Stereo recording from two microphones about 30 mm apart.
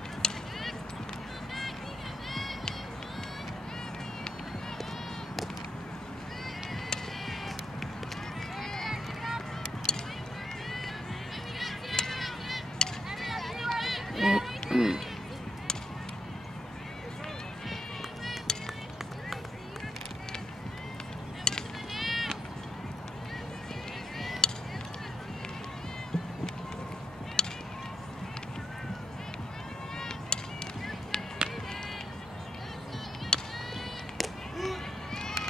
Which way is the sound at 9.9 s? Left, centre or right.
Left.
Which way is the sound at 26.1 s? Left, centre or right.
Left.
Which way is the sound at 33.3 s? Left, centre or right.
Left.